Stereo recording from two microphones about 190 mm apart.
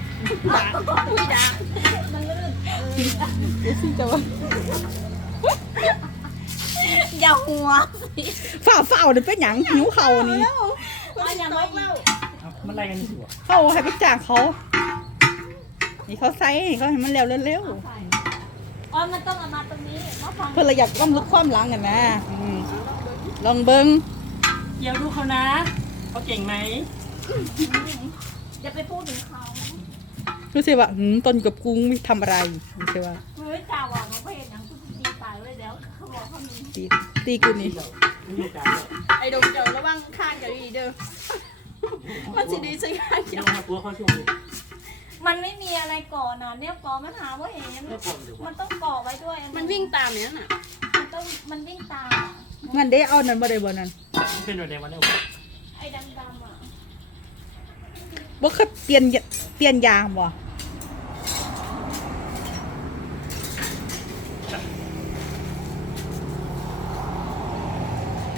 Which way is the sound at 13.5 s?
45° left (ahead or behind).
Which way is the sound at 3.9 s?
25° left (ahead or behind).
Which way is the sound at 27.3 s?
60° left (ahead or behind).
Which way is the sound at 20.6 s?
45° left (ahead or behind).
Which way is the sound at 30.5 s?
50° left (ahead or behind).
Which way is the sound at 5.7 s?
40° left (ahead or behind).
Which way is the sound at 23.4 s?
45° left (ahead or behind).